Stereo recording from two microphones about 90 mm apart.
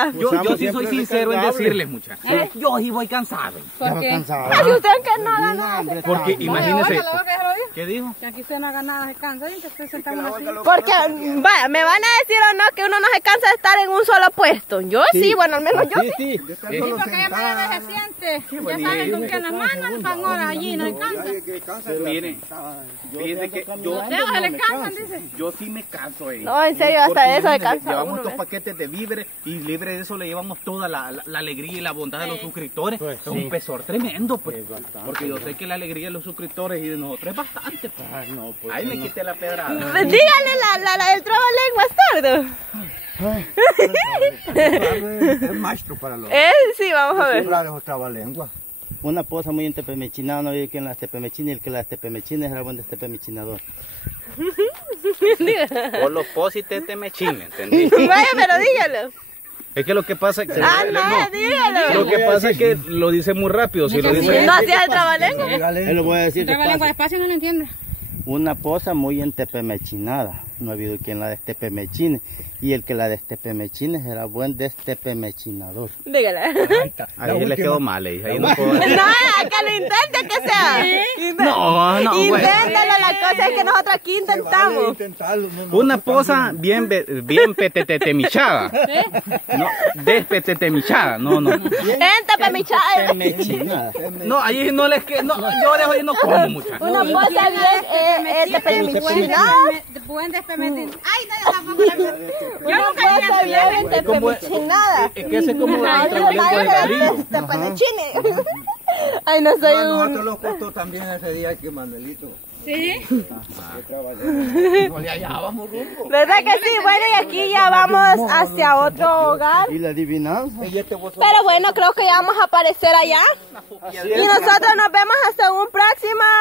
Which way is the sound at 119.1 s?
60° left (ahead or behind).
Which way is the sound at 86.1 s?
20° right (ahead or behind).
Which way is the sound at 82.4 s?
35° right (ahead or behind).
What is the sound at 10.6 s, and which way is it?
Speech, 40° right (ahead or behind).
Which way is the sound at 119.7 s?
40° right (ahead or behind).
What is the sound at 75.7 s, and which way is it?
Speech, 65° right (ahead or behind).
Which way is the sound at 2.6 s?
30° left (ahead or behind).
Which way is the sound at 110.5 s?
60° right (ahead or behind).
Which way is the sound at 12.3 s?
25° right (ahead or behind).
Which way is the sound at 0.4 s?
10° right (ahead or behind).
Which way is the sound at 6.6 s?
40° left (ahead or behind).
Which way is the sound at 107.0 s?
45° right (ahead or behind).